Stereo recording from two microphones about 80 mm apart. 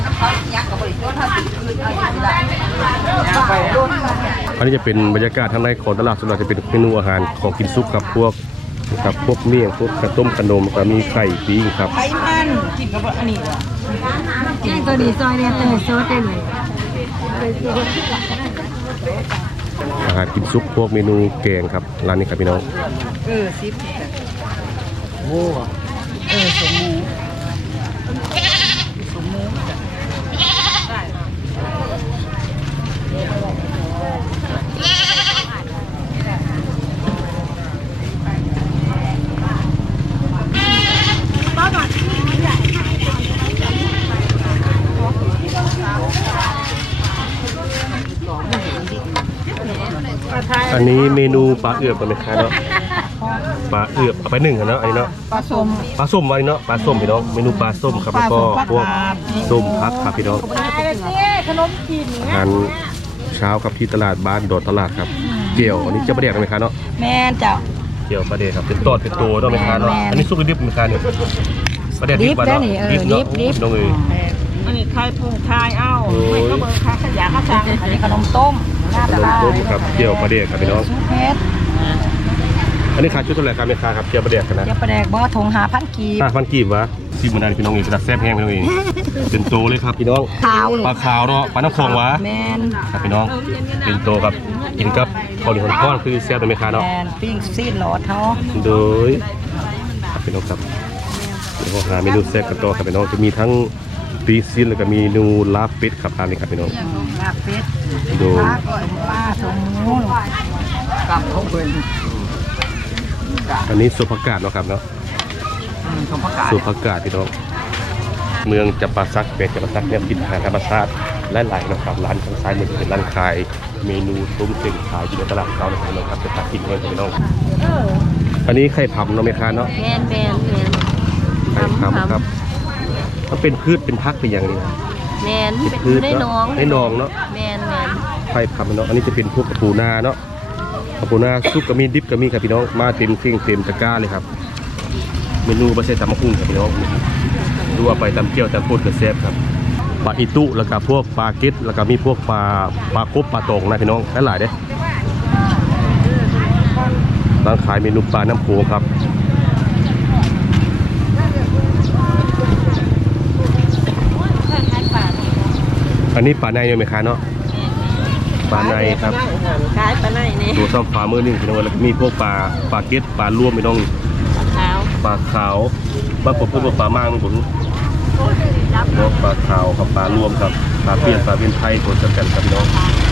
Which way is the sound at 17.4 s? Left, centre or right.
Centre.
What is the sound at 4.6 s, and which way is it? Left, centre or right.
Speech, right.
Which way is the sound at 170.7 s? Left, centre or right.
Right.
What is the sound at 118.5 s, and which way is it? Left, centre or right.
Speech, centre.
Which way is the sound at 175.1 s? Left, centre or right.
Right.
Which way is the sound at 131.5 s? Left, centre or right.
Right.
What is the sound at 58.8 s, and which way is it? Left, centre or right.
Speech, centre.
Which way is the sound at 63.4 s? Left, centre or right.
Right.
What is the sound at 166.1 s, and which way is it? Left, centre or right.
Speech, right.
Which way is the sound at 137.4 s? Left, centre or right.
Centre.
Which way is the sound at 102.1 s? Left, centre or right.
Right.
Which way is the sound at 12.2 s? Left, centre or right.
Centre.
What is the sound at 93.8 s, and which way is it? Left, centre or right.
Speech, right.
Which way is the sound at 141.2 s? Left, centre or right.
Right.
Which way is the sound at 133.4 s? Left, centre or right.
Right.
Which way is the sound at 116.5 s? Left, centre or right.
Right.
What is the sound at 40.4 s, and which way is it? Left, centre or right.
Sheep, centre.